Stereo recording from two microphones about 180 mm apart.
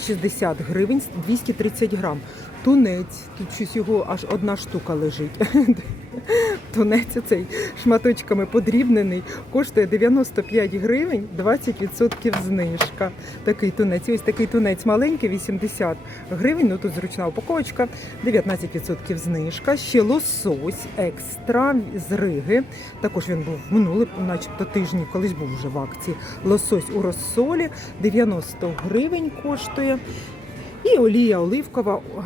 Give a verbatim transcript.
шістдесят гривень, двісті тридцять грам. Тунець, тут щось його аж одна штука лежить. Тунець цей шматочками подрібнений, коштує дев'яносто п'ять гривень, двадцять відсотків знижка. Такий тунець. І ось такий тунець маленький, вісімдесят гривень, ну тут зручна упаковочка, дев'ятнадцять відсотків знижка. Ще лосось екстра з Риги, також він був минулий, начебто тижні, колись був вже в акції. Лосось у розсолі, дев'яносто гривень коштує. І олія оливкова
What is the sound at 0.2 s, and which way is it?
Speech, 15° left (ahead or behind).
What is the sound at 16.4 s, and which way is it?
Speech, 15° left (ahead or behind).